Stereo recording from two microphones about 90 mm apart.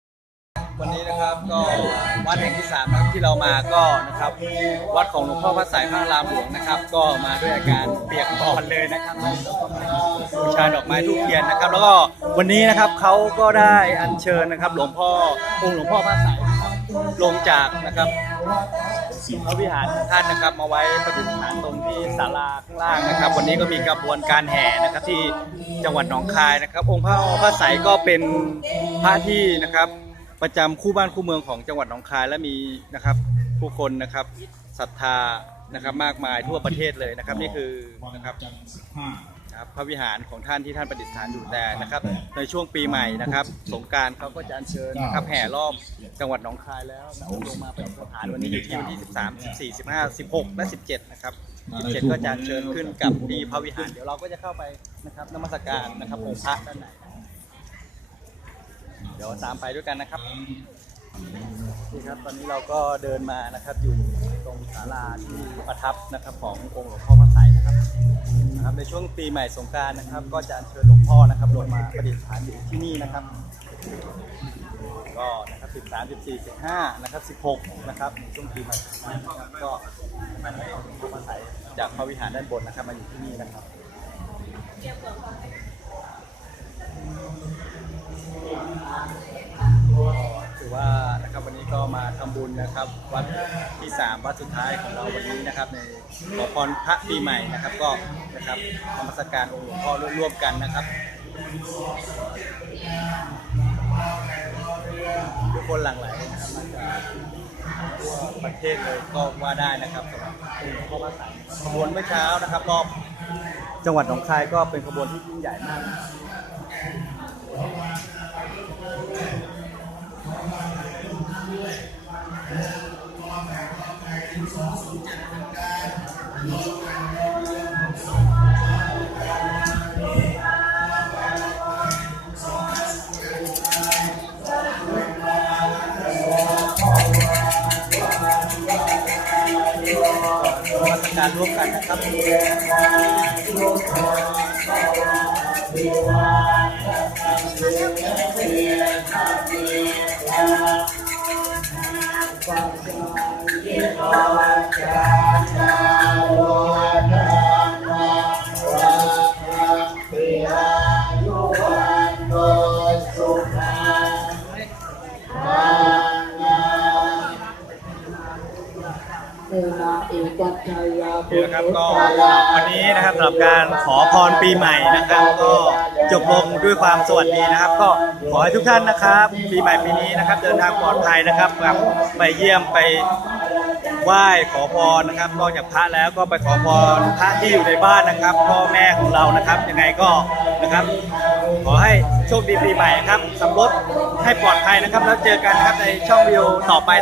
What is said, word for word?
วันนี้นะครับก็วัดแห่งที่สามนะครับที่เรามาก็นะครับวัดของหลวงพ่อพระสายพระรามหลวงนะครับก็มาด้วยอาการเปียกปอนเลยนะครับบูชาดอกไม้ทูบเทียนนะครับแล้วก็วันนี้นะครับเขาก็ได้อัญเชิญนะครับหลวงพ่อองค์หลวงพ่อพระสายลงจากนะครับพระวิหารท่านนะครับมาไว้ประดิษฐานตรงที่ศาลาข้างล่างนะครับวันนี้ก็มีกระบวนการแห่นะครับที่จังหวัดหนองคายนะครับองค์พระพระสายก็เป็นพระที่นะครับประจำคู่บ้านคู่เมืองของจังหวัดหนองคายและมีนะครับผู้คนนะครับศรัทธานะครับมากมายทั่วประเทศเลยนะครับนี่คือนะครับพระวิหารของท่านที่ท่านประดิษฐานอยู่แต่นะครับในช่วงปีใหม่นะครับสงกรานต์เขาก็จะอัญเชิญนะครับแห่รอบจังหวัดหนองคายแล้วลงมาประดิษฐานวันนี้อยู่ที่วันที่สิบสาม สิบสี่ สิบห้า สิบหกและสิบเจ็ดนะครับสิบเจ็ดก็จะอัญเชิญขึ้นกับที่พระวิหารเดี๋ยวเราก็จะเข้าไปนะครับนมัสการนะครับองค์พระด้านในเดี๋ยวตามไปด้วยกันนะครับนี่ครับตอนนี้เราก็เดินมานะครับอยู่ตรงศาลาที่ประทับนะครับขององค์หลวงพ่อพระสายนะครับนะครับในช่วงปีใหม่สงกรานต์นะครับก็จะอัญเชิญหลวงพ่อนะครับลงมาประดิษฐานอยู่ที่นี่นะครับก็นะครับสิบสาม สิบสี่ สิบห้านะครับสิบหกนะครับในช่วงปีใหม่ก็เอาหลวงพ่อพระสายจากพระวิหารด้านบนนะครับมาอยู่ที่นี่นะครับถือว่านะครับวันนี้ก็มาทำบุญนะครับวัดที่สามวัดสุดท้ายของเราวันนี้นะครับในขอพรพระปีใหม่นะครับก็นะครับนมัสการองค์หลวงพ่อร่วมกันนะครับทุกคนหลั่งไหลนะครับมาจากทั่วประเทศเลยก็ว่าได้นะครับสำหรับองค์หลวงพ่อพระสายขบวนเมื่อเช้านะครับก็จังหวัดหนองคายก็เป็นขบวนที่ยิ่งใหญ่มากการร่วมกันนะครับนี่นะครับก็วันนี้นะครับสำหรับการขอพรปีใหม่นะครับก็จบลงด้วยความสวัสดีนะครับก็ขอให้ทุกท่านนะครับปีใหม่ปีนี้นะครับเดินทางปลอดภัยนะครับไปเยี่ยมไปไหว้ขอพรนะครับนอกจากพระแล้วก็ไปขอพรพระที่อยู่ในบ้านนะครับพ่อแม่ของเรานะครับยังไงก็นะครับขอให้โชคดีปีใหม่ครับสำรวจให้ปลอดภัยนะครับแล้วเจอกันนะครับในช่องวิดีโอต่อไป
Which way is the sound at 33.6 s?
15° right (ahead or behind).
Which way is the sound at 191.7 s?
15° right (ahead or behind).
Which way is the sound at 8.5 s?
20° right (ahead or behind).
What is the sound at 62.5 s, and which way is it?
Speech, 30° right (ahead or behind).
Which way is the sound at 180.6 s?
5° right (ahead or behind).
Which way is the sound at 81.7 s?
35° right (ahead or behind).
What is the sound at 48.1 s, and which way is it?
Speech, 35° right (ahead or behind).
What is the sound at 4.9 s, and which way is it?
A man's voice, 20° right (ahead or behind).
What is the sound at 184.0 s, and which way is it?
A man's voice, 10° right (ahead or behind).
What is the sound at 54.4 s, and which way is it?
Speech, 35° right (ahead or behind).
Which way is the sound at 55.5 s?
20° right (ahead or behind).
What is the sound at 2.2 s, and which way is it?
Speech, 15° right (ahead or behind).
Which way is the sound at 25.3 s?
40° left (ahead or behind).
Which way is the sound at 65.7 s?
30° right (ahead or behind).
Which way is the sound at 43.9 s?
20° right (ahead or behind).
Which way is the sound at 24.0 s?
10° right (ahead or behind).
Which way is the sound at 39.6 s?
50° right (ahead or behind).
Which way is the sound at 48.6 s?
25° right (ahead or behind).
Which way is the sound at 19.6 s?
30° right (ahead or behind).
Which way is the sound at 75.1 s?
20° right (ahead or behind).